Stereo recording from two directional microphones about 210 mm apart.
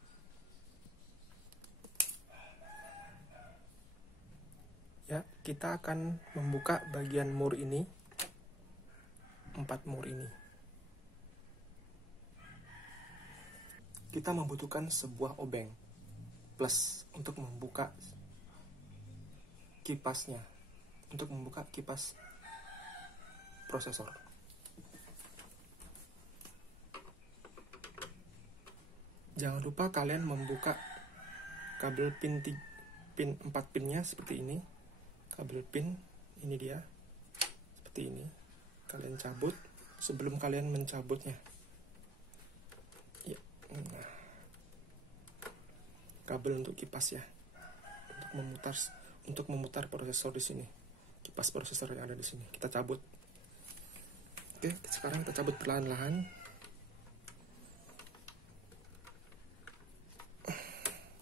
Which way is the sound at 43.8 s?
35° right (ahead or behind).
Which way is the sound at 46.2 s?
35° right (ahead or behind).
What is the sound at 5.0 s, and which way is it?
Speech, centre (ahead or behind).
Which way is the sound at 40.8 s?
35° right (ahead or behind).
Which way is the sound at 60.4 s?
45° right (ahead or behind).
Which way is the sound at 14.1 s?
15° right (ahead or behind).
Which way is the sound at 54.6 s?
45° right (ahead or behind).